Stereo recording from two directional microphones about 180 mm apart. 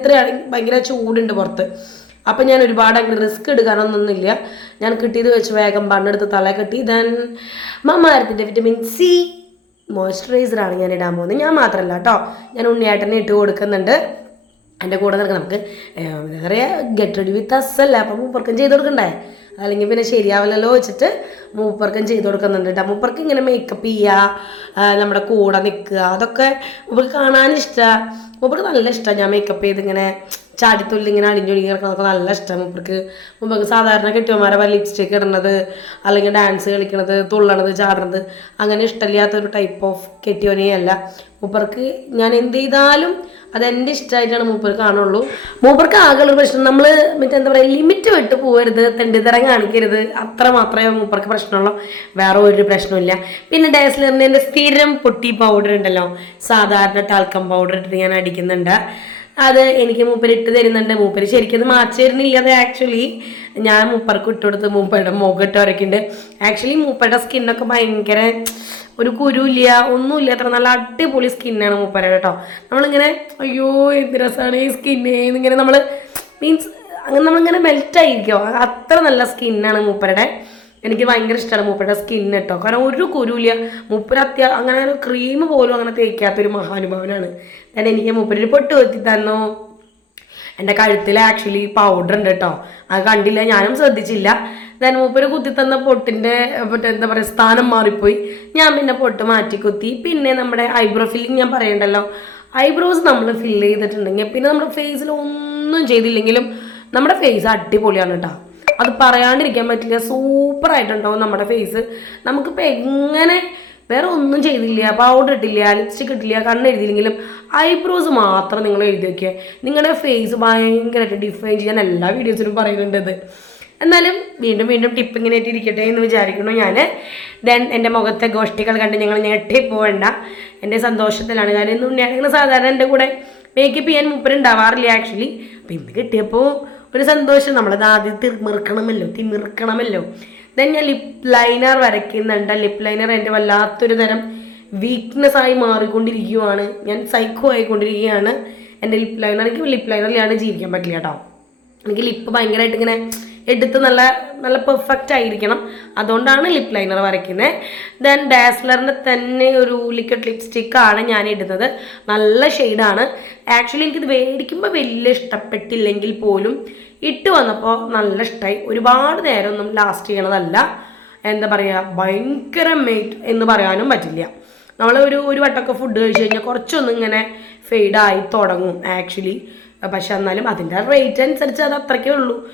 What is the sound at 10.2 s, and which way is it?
A woman's voice, 15° left (ahead or behind).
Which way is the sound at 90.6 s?
20° left (ahead or behind).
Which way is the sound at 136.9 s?
20° left (ahead or behind).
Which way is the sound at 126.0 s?
20° left (ahead or behind).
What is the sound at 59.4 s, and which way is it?
A woman's voice, 25° left (ahead or behind).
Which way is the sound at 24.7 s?
35° left (ahead or behind).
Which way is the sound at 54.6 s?
35° left (ahead or behind).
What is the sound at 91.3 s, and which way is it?
A woman's voice, 20° left (ahead or behind).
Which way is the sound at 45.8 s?
25° left (ahead or behind).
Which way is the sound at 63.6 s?
20° left (ahead or behind).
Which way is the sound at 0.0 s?
30° left (ahead or behind).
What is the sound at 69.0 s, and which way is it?
A woman's voice, 15° left (ahead or behind).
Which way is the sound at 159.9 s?
10° left (ahead or behind).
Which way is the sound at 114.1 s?
15° left (ahead or behind).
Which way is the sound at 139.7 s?
5° left (ahead or behind).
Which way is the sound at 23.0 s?
20° left (ahead or behind).